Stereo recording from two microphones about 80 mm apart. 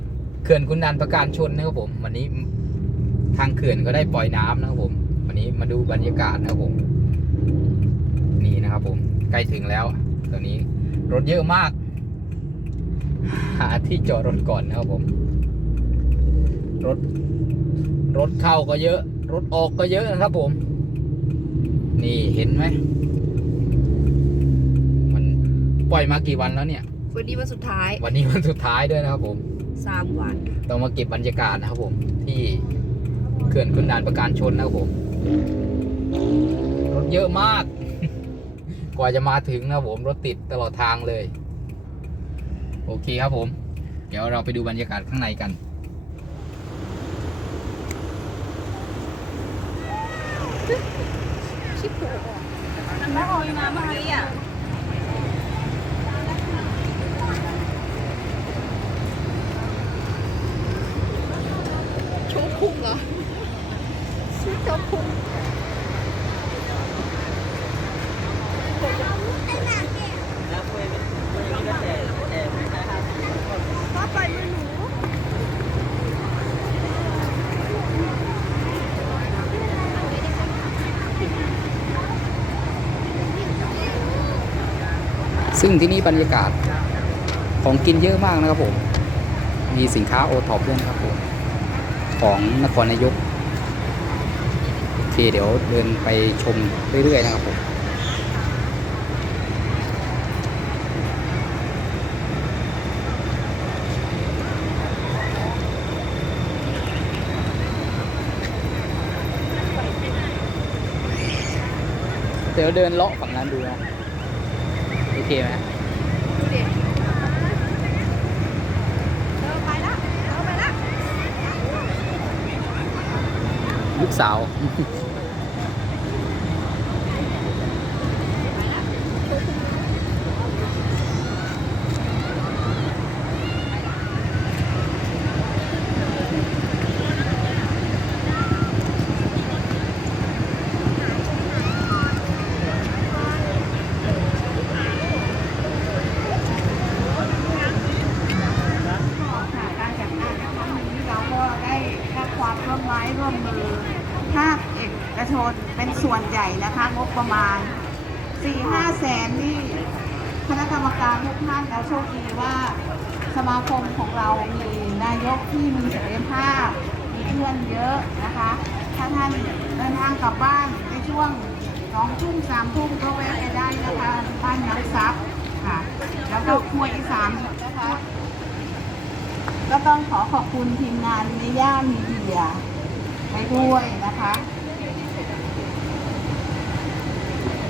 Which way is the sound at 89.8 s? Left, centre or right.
Left.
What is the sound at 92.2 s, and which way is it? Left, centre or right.
Speech, left.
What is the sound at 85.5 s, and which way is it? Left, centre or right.
Speech, left.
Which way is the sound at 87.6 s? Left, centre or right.
Left.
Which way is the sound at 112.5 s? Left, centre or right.
Left.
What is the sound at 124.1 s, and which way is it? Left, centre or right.
Speech, right.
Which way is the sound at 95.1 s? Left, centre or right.
Left.